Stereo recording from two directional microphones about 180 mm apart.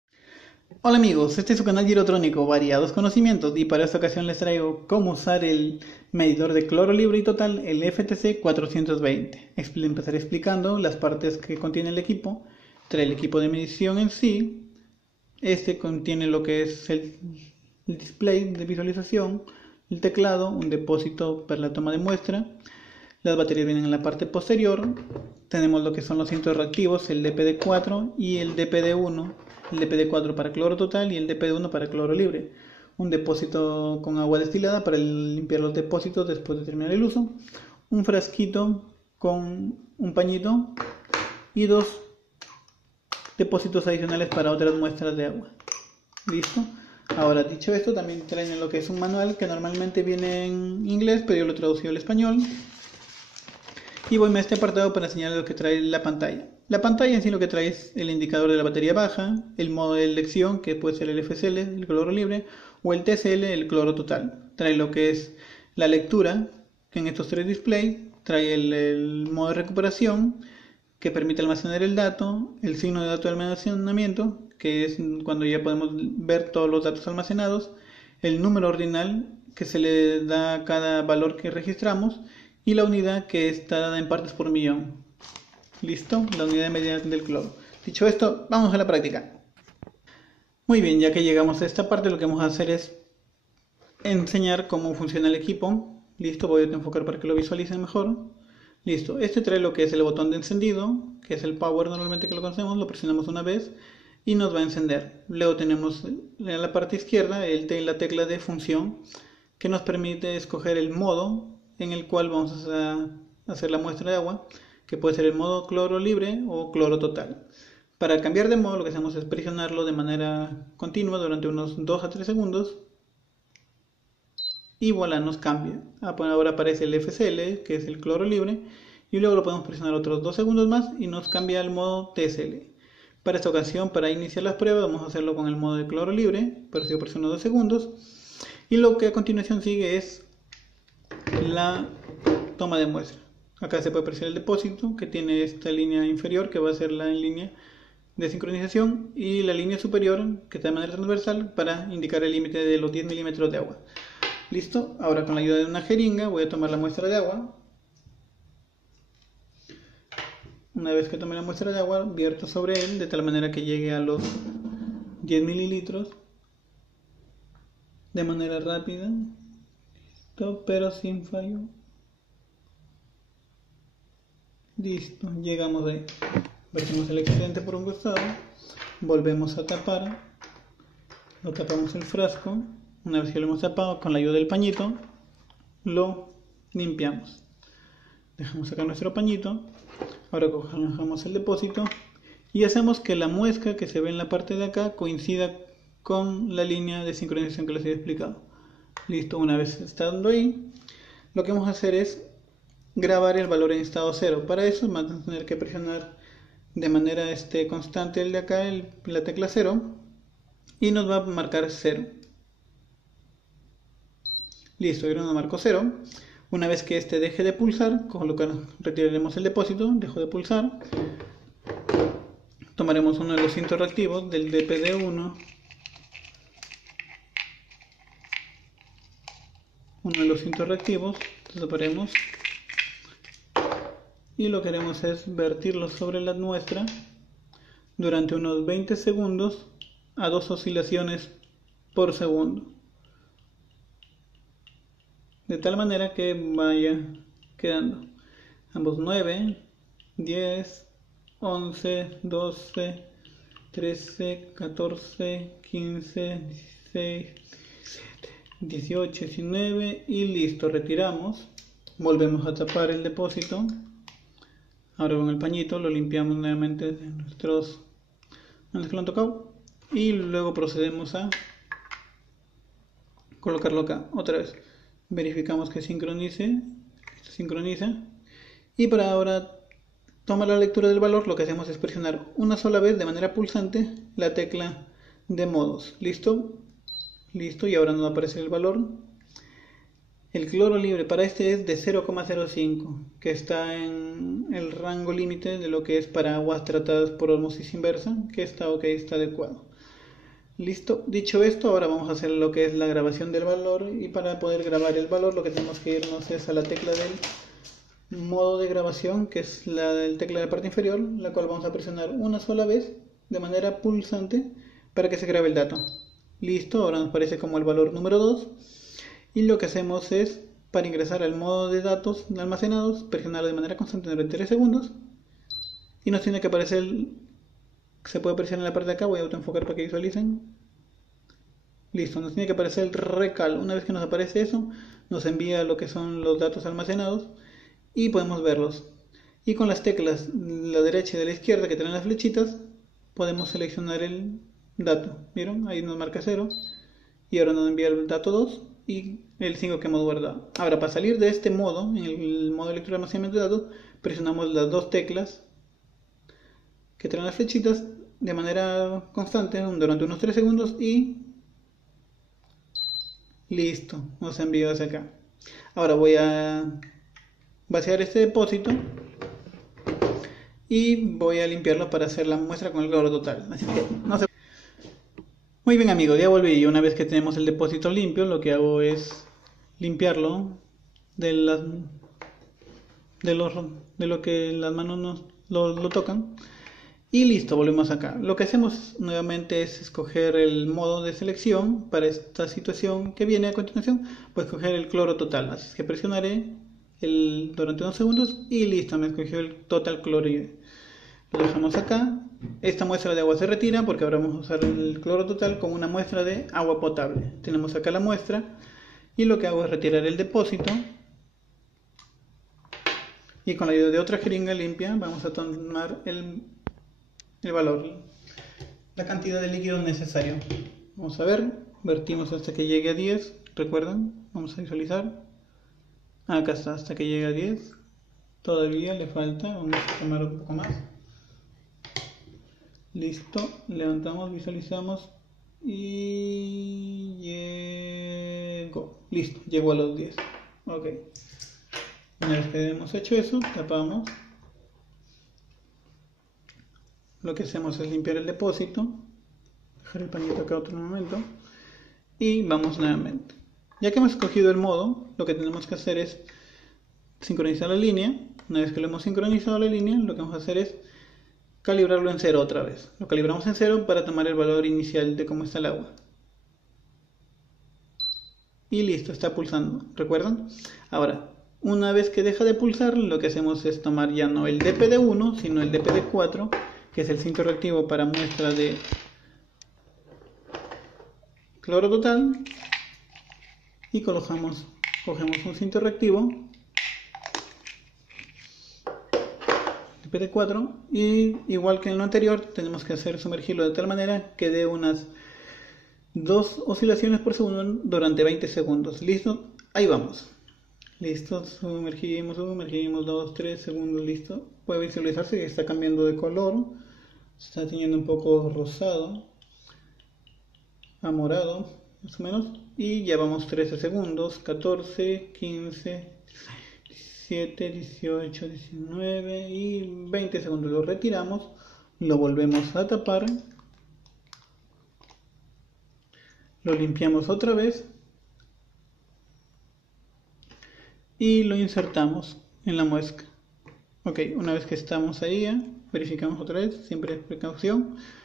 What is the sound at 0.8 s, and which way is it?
A man's voice, centre (ahead or behind).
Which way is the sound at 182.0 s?
10° left (ahead or behind).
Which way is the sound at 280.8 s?
5° left (ahead or behind).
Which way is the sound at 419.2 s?
45° left (ahead or behind).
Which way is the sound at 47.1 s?
15° left (ahead or behind).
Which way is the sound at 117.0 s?
Centre (ahead or behind).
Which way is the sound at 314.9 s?
5° left (ahead or behind).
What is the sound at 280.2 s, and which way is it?
Speech, centre (ahead or behind).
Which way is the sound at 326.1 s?
Centre (ahead or behind).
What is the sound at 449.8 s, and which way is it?
A man's voice, 15° left (ahead or behind).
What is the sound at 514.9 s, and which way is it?
Speech, 10° left (ahead or behind).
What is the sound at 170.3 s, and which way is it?
A man's voice, 25° left (ahead or behind).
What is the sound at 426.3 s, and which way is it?
Speech, centre (ahead or behind).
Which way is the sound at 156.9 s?
20° left (ahead or behind).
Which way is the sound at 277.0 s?
Centre (ahead or behind).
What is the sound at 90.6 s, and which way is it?
A man's voice, 5° right (ahead or behind).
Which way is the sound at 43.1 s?
10° left (ahead or behind).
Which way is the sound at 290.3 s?
5° left (ahead or behind).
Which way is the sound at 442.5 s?
35° left (ahead or behind).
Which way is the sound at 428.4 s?
25° left (ahead or behind).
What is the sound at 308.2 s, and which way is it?
Speech, 25° left (ahead or behind).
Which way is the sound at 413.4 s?
5° left (ahead or behind).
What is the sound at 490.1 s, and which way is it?
Speech, 10° left (ahead or behind).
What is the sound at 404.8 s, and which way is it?
Speech, 20° left (ahead or behind).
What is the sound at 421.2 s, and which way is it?
A man's voice, 30° left (ahead or behind).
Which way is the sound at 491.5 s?
10° left (ahead or behind).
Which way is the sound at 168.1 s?
25° left (ahead or behind).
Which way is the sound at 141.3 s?
Centre (ahead or behind).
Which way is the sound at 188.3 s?
10° left (ahead or behind).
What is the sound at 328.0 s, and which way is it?
Speech, 5° left (ahead or behind).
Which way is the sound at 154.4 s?
10° left (ahead or behind).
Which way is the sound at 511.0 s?
10° left (ahead or behind).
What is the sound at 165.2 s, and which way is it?
Speech, 5° left (ahead or behind).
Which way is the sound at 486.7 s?
Centre (ahead or behind).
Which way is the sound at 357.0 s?
5° left (ahead or behind).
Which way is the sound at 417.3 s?
5° left (ahead or behind).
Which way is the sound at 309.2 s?
10° left (ahead or behind).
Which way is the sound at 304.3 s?
20° left (ahead or behind).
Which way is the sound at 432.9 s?
25° left (ahead or behind).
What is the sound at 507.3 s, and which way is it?
A man's voice, 25° left (ahead or behind).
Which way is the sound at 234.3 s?
25° left (ahead or behind).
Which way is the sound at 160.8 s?
10° left (ahead or behind).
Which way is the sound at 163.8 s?
5° left (ahead or behind).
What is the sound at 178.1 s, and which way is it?
A man's voice, 25° left (ahead or behind).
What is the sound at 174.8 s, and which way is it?
A man's voice, 25° left (ahead or behind).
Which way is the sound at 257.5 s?
10° left (ahead or behind).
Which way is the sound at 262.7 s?
15° left (ahead or behind).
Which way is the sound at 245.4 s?
10° left (ahead or behind).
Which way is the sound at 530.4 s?
10° left (ahead or behind).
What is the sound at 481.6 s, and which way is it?
Speech, 5° left (ahead or behind).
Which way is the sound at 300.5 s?
5° left (ahead or behind).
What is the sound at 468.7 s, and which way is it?
Speech, 5° left (ahead or behind).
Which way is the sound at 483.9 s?
20° left (ahead or behind).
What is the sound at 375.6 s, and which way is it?
A man's voice, 5° right (ahead or behind).